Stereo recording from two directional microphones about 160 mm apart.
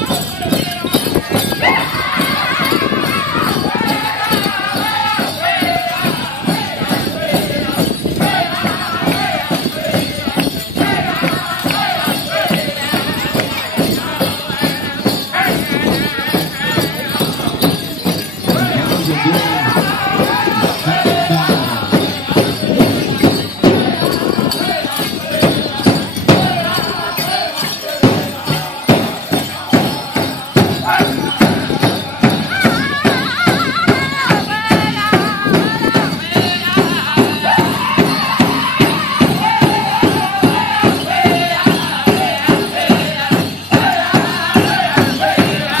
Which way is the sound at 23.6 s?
25° left (ahead or behind).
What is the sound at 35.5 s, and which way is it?
Music, 20° right (ahead or behind).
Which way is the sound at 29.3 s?
20° left (ahead or behind).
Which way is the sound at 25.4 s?
30° left (ahead or behind).